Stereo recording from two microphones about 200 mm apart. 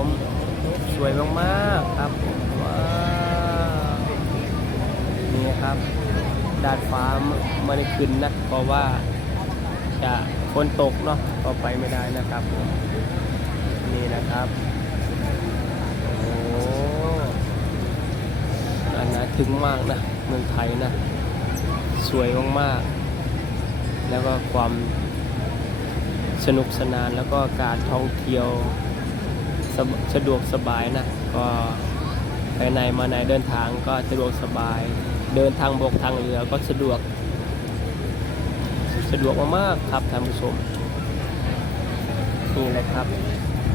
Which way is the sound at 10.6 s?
20° left (ahead or behind).